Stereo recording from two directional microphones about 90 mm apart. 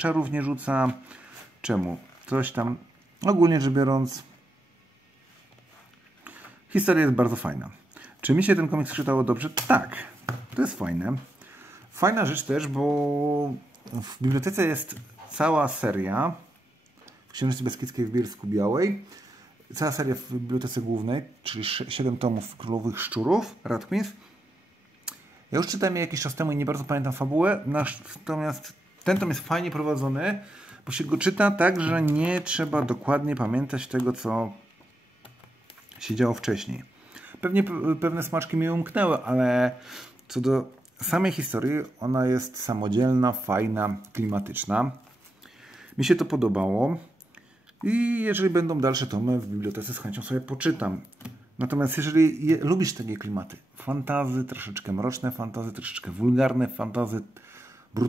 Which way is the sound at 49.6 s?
25° right (ahead or behind).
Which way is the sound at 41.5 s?
30° right (ahead or behind).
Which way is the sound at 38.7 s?
20° right (ahead or behind).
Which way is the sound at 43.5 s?
25° right (ahead or behind).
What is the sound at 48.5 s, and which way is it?
Speech, 40° right (ahead or behind).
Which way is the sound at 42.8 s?
55° right (ahead or behind).